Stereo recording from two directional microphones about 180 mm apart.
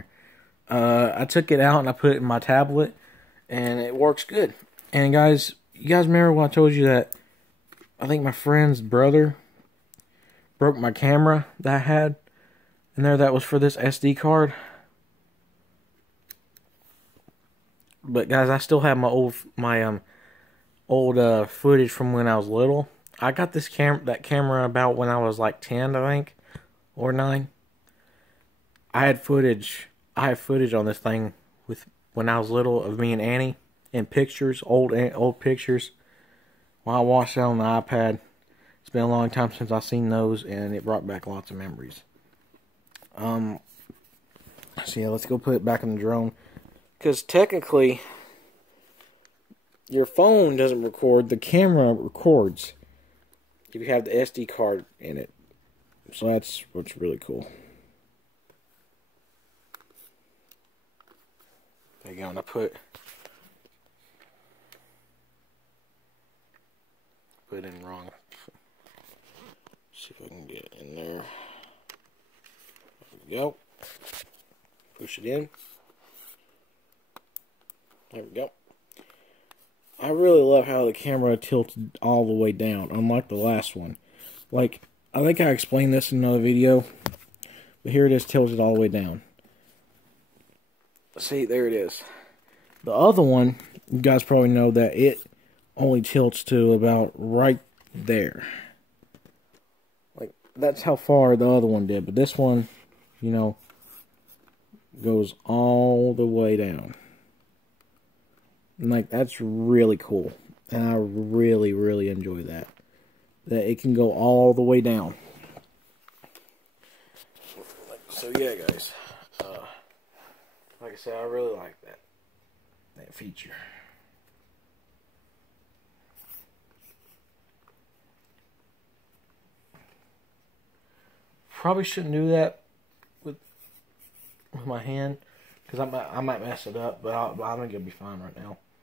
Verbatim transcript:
Uh, I took it out and I put it in my tablet, and it works good. And guys, you guys remember when I told you that I think my friend's brother broke my camera that I had in there that was for this S D card? But guys, I still have my old my um old uh, footage from when I was little. I got this cam that camera about when I was like ten, I think, or nine. I had footage. I have footage on this thing with when I was little of me and Annie, and pictures, old old pictures. Well, I watched that on the iPad. It's been a long time since I've seen those, and it brought back lots of memories. Um. So yeah, let's go put it back in the drone, because technically, your phone doesn't record, the camera records if you have the S D card in it. So that's what's really cool. There you go, and I put put in wrong. See if I can get it in there. There we go. Push it in. There we go. I really love how the camera tilted all the way down, unlike the last one. Like, I think I explained this in another video, but here it is tilted all the way down. See, there it is. The other one, you guys probably know that it only tilts to about right there. Like, that's how far the other one did, but this one, you know, goes all the way down. And like, that's really cool. And I really, really enjoy that. That it can go all the way down. So yeah, guys. Uh, like I said, I really like that. That feature. Probably shouldn't do that with, with my hand, because I might, I might mess it up, but I'll, I think it'll be fine right now.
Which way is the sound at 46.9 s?
Centre (ahead or behind).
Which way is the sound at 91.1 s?
5° right (ahead or behind).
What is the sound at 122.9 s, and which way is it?
Speech, centre (ahead or behind).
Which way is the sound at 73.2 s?
35° left (ahead or behind).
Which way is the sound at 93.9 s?
55° left (ahead or behind).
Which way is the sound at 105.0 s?
30° left (ahead or behind).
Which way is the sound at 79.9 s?
40° left (ahead or behind).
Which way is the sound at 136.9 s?
20° right (ahead or behind).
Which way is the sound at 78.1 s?
40° left (ahead or behind).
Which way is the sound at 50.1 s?
50° left (ahead or behind).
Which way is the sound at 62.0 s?
5° left (ahead or behind).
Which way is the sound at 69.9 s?
35° left (ahead or behind).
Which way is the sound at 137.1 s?
5° right (ahead or behind).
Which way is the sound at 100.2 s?
20° left (ahead or behind).